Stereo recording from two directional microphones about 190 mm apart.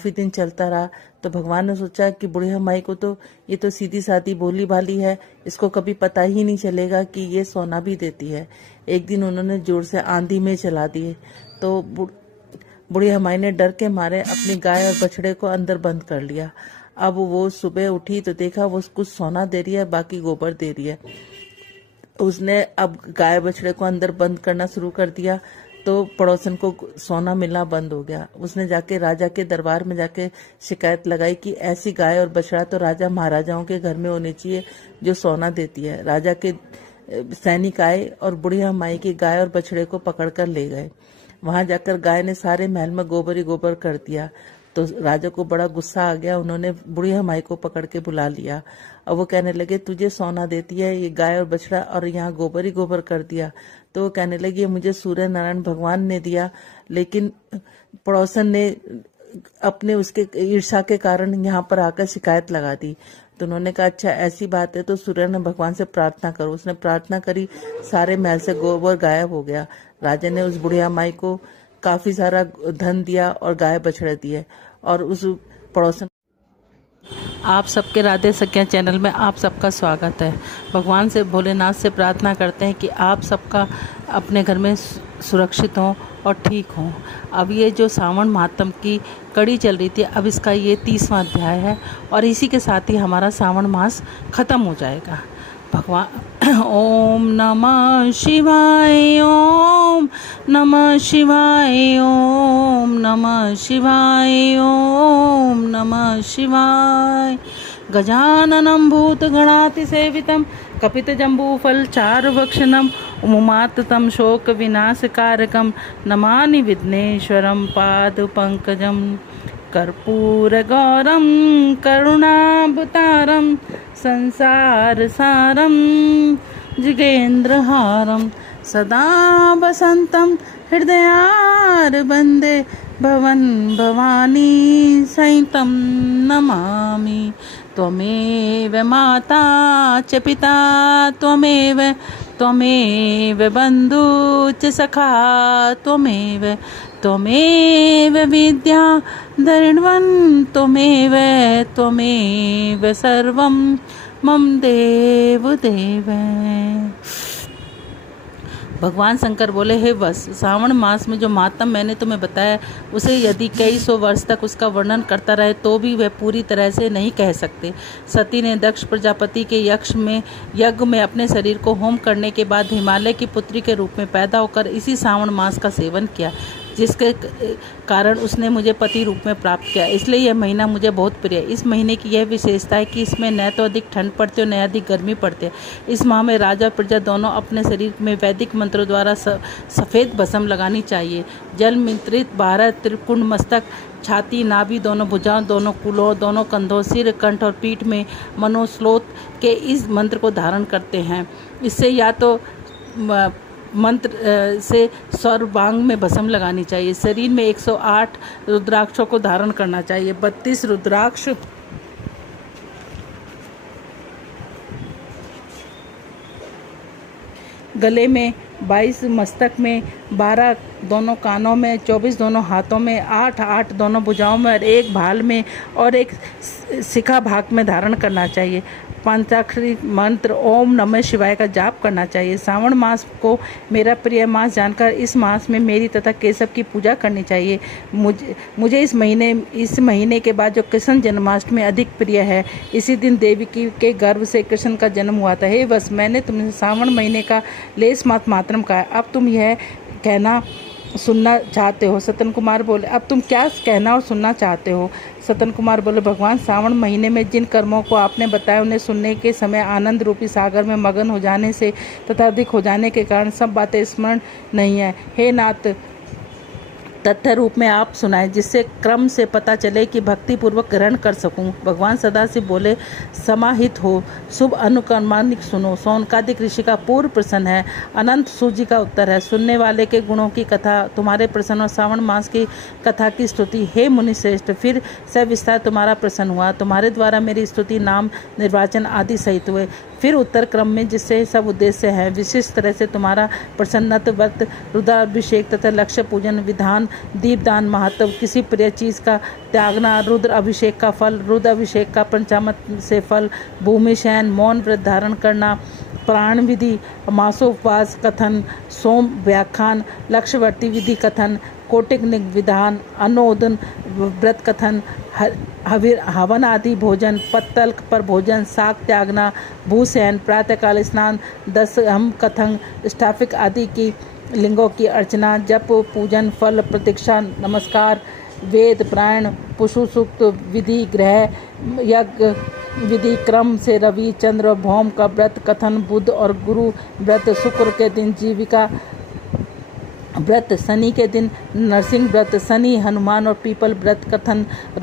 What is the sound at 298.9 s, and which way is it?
A woman's voice, 35° left (ahead or behind).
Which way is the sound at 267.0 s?
30° left (ahead or behind).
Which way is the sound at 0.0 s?
35° left (ahead or behind).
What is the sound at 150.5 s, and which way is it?
Mantra, 30° left (ahead or behind).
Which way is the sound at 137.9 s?
30° left (ahead or behind).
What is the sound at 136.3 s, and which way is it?
Speech, 30° left (ahead or behind).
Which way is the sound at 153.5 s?
20° left (ahead or behind).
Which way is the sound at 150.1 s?
15° left (ahead or behind).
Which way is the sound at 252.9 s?
25° left (ahead or behind).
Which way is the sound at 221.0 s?
30° left (ahead or behind).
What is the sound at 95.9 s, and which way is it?
Music, 40° left (ahead or behind).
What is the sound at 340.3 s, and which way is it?
Speech, 25° left (ahead or behind).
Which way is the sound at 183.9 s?
30° left (ahead or behind).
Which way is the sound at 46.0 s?
35° left (ahead or behind).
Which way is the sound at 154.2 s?
30° left (ahead or behind).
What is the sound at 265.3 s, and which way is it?
A woman's voice, 25° left (ahead or behind).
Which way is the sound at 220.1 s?
40° left (ahead or behind).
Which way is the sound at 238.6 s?
30° left (ahead or behind).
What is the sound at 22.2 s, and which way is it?
A woman's voice, 35° left (ahead or behind).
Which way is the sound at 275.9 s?
30° left (ahead or behind).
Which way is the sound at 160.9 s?
30° left (ahead or behind).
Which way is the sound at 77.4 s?
45° left (ahead or behind).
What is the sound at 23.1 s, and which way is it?
A woman's voice, 35° left (ahead or behind).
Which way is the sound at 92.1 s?
40° left (ahead or behind).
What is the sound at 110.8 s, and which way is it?
Speech, 35° left (ahead or behind).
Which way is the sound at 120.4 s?
50° left (ahead or behind).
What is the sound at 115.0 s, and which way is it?
Speech, 50° left (ahead or behind).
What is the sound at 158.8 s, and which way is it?
Mantra, 30° left (ahead or behind).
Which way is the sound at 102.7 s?
25° left (ahead or behind).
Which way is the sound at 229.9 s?
30° left (ahead or behind).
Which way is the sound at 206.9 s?
30° left (ahead or behind).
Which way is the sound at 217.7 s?
30° left (ahead or behind).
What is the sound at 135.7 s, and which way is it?
Speech, 20° left (ahead or behind).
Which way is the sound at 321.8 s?
35° left (ahead or behind).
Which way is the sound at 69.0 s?
35° left (ahead or behind).